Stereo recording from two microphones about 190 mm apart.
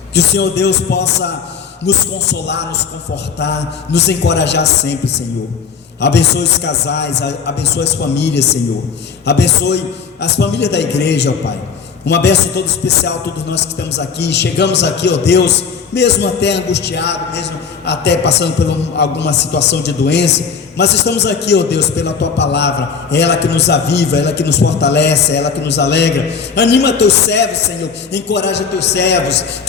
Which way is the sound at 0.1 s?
60° left (ahead or behind).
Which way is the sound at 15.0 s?
65° left (ahead or behind).